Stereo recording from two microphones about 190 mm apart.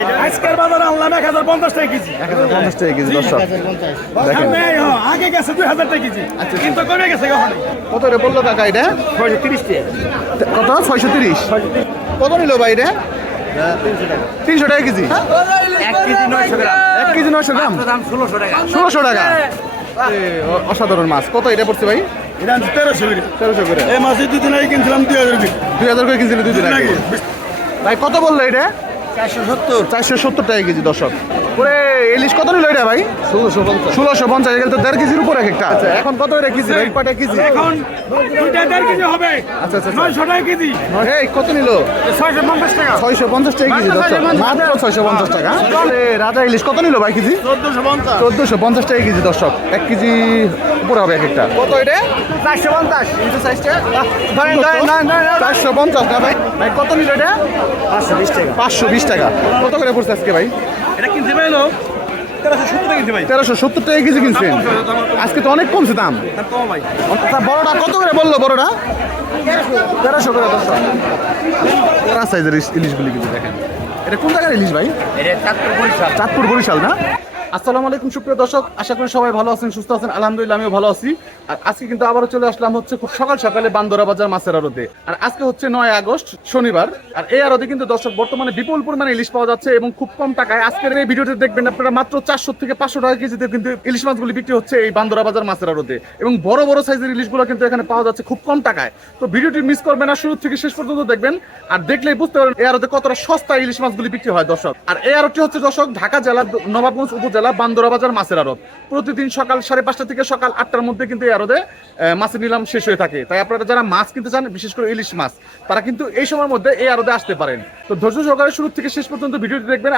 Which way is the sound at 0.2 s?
10° left (ahead or behind).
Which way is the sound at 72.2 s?
Centre (ahead or behind).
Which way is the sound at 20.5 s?
10° left (ahead or behind).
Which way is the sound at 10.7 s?
15° left (ahead or behind).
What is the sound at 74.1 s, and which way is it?
Speech, 15° left (ahead or behind).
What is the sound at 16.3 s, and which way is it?
Speech, 10° left (ahead or behind).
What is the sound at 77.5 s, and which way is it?
Speech, 5° right (ahead or behind).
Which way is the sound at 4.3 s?
10° left (ahead or behind).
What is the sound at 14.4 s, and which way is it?
Speech, 5° left (ahead or behind).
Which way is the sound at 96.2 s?
5° right (ahead or behind).